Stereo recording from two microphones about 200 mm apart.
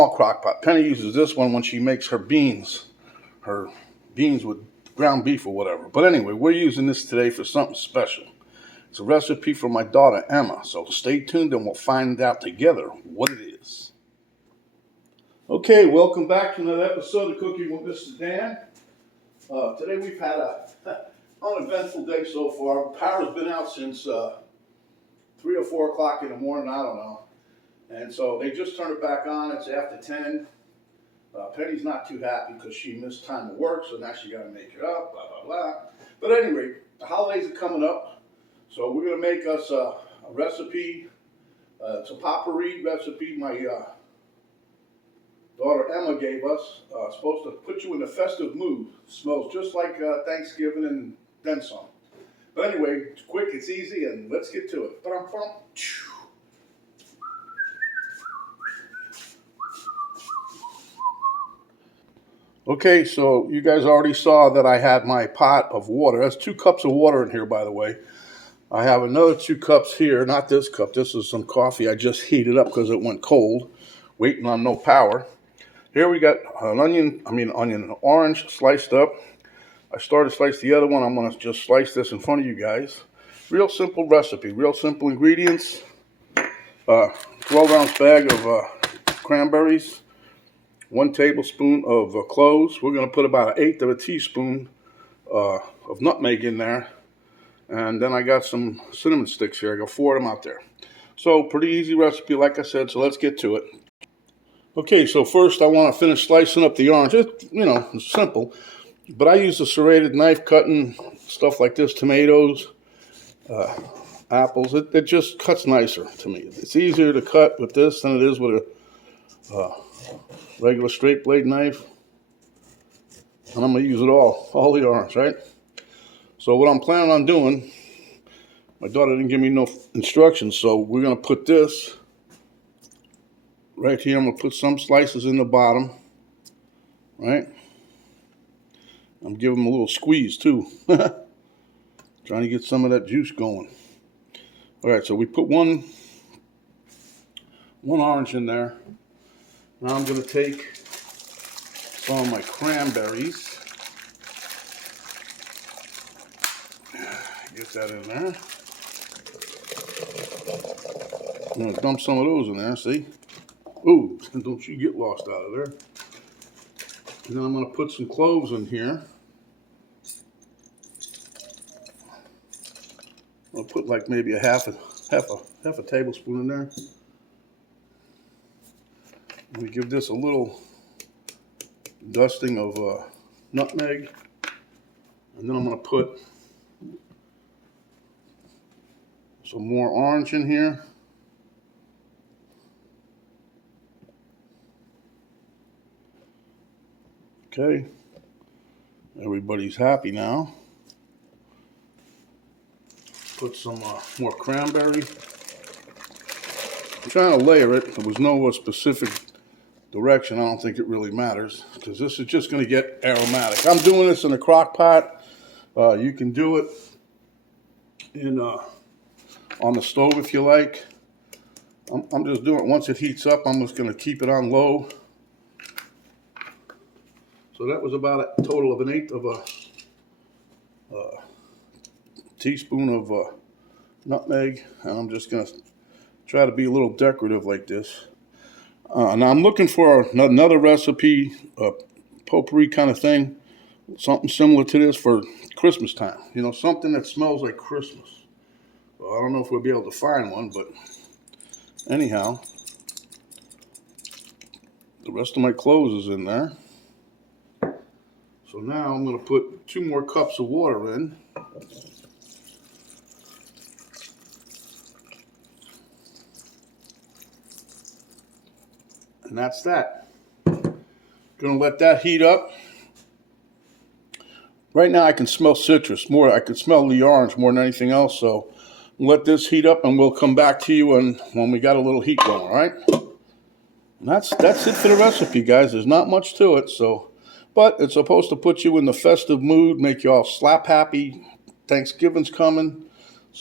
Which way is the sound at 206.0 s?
5° right (ahead or behind).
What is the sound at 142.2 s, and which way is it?
Speech, 40° right (ahead or behind).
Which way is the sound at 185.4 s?
45° right (ahead or behind).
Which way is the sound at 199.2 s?
40° right (ahead or behind).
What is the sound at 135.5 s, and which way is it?
Speech, 40° right (ahead or behind).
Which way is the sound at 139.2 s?
40° right (ahead or behind).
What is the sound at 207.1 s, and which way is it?
Speech, 45° right (ahead or behind).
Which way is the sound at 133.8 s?
40° right (ahead or behind).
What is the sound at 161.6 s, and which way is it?
Speech, 40° right (ahead or behind).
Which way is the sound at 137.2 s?
45° right (ahead or behind).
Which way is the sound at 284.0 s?
40° right (ahead or behind).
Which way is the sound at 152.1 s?
55° right (ahead or behind).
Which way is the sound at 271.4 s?
45° right (ahead or behind).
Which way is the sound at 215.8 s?
45° right (ahead or behind).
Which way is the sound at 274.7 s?
35° right (ahead or behind).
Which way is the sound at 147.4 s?
45° right (ahead or behind).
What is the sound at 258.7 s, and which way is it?
Speech, 45° right (ahead or behind).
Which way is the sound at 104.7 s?
30° right (ahead or behind).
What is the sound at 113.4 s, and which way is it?
Speech, 45° right (ahead or behind).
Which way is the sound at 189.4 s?
40° right (ahead or behind).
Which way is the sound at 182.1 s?
45° right (ahead or behind).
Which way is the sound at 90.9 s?
10° left (ahead or behind).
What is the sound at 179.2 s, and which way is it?
Speech, 50° right (ahead or behind).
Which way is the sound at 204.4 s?
45° right (ahead or behind).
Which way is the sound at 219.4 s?
50° right (ahead or behind).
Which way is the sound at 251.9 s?
45° right (ahead or behind).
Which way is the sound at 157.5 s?
55° right (ahead or behind).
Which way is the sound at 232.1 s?
45° right (ahead or behind).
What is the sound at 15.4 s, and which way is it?
Speech, 25° right (ahead or behind).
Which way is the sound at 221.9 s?
45° right (ahead or behind).